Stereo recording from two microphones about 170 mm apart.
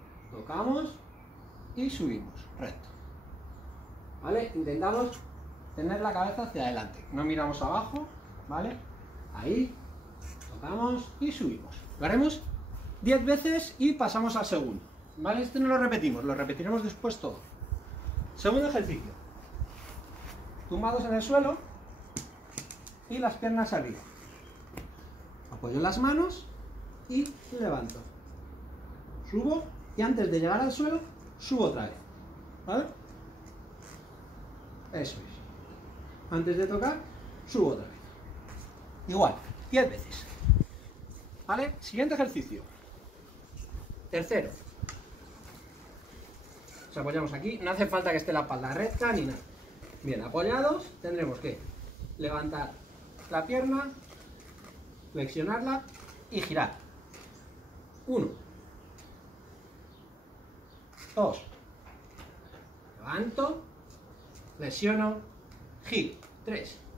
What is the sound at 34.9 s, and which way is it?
Speech, 20° left (ahead or behind).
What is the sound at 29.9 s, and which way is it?
Speech, 25° left (ahead or behind).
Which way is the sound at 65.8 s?
10° right (ahead or behind).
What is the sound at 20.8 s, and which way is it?
Speech, 10° left (ahead or behind).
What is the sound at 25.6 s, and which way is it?
Speech, 20° left (ahead or behind).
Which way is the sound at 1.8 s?
5° left (ahead or behind).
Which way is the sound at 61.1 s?
10° right (ahead or behind).